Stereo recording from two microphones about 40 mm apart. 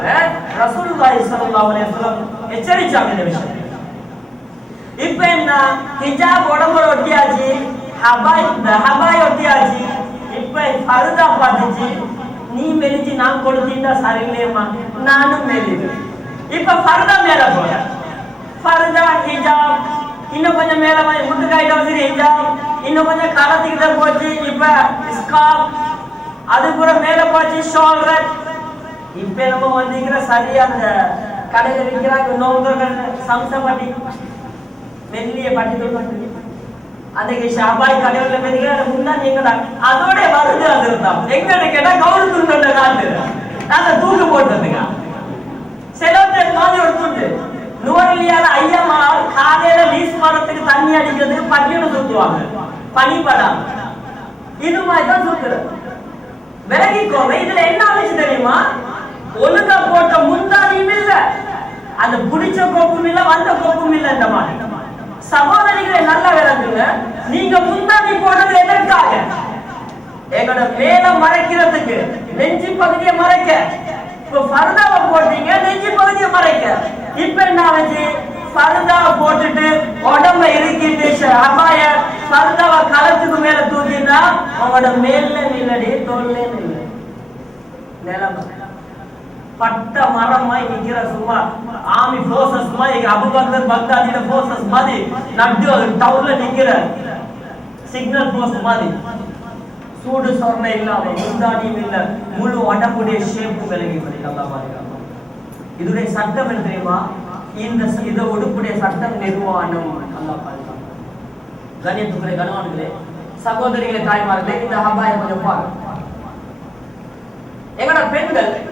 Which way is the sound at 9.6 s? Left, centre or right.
Centre.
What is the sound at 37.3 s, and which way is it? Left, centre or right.
A man's voice, centre.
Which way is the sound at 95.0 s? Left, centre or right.
Centre.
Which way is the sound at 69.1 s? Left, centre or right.
Centre.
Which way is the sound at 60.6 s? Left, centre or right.
Centre.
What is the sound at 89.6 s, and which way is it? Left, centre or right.
A man's voice, centre.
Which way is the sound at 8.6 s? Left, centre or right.
Left.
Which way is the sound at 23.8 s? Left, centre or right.
Centre.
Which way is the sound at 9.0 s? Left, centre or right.
Centre.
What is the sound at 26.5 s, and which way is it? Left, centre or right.
Speech, centre.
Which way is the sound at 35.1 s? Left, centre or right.
Centre.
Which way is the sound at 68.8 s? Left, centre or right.
Left.